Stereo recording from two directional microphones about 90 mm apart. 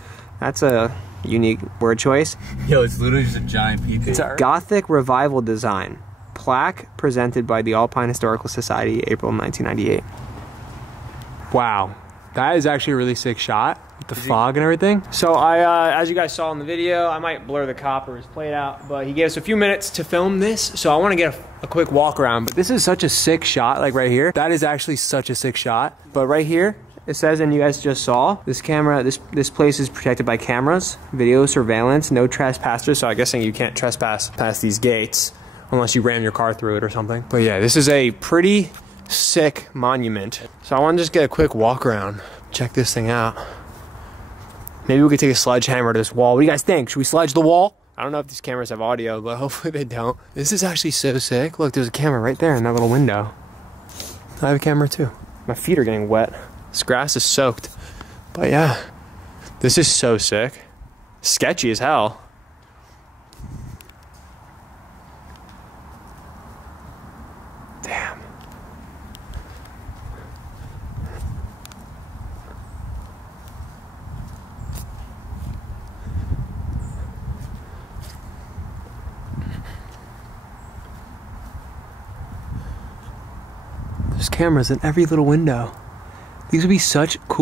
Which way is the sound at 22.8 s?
40° right (ahead or behind).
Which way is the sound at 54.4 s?
30° right (ahead or behind).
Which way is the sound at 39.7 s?
30° right (ahead or behind).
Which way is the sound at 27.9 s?
15° left (ahead or behind).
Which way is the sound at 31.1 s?
25° right (ahead or behind).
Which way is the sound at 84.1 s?
5° right (ahead or behind).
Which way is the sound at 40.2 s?
10° right (ahead or behind).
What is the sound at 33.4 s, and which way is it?
Speech, 30° left (ahead or behind).